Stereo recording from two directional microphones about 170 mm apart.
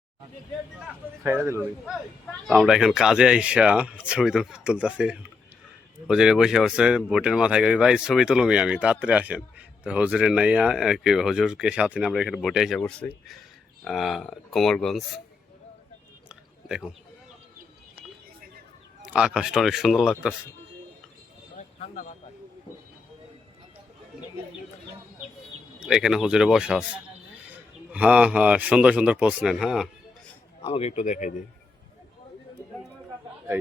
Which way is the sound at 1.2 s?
15° right (ahead or behind).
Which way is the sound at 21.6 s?
45° left (ahead or behind).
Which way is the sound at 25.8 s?
5° right (ahead or behind).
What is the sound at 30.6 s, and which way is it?
Speech, 35° left (ahead or behind).